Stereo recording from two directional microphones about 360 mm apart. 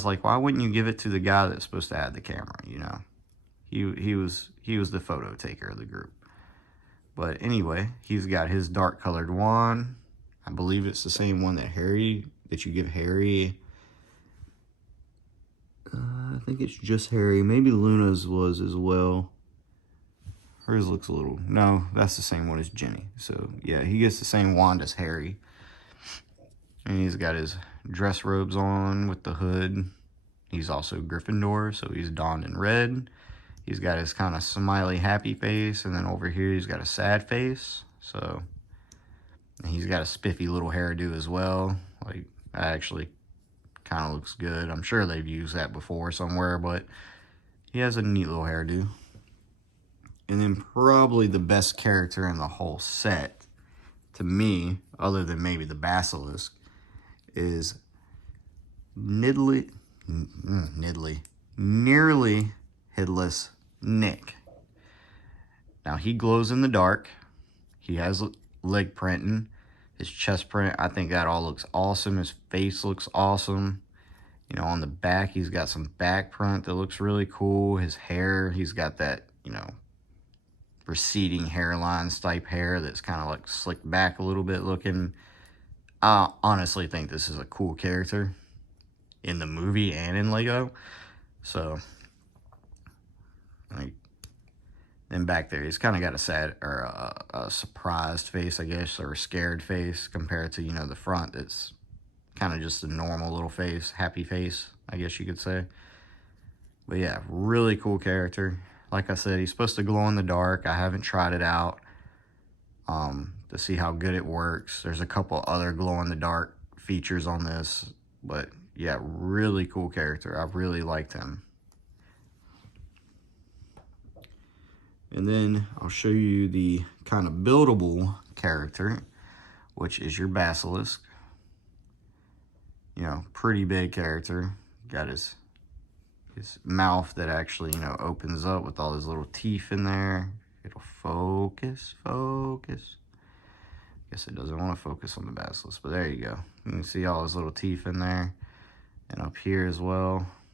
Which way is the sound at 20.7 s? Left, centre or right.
Right.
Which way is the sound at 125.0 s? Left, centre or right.
Centre.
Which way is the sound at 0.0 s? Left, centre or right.
Centre.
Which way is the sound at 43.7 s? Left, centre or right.
Centre.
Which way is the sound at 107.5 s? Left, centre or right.
Centre.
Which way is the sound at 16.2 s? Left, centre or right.
Centre.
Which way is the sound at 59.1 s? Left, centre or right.
Centre.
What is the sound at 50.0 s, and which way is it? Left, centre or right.
Speech, centre.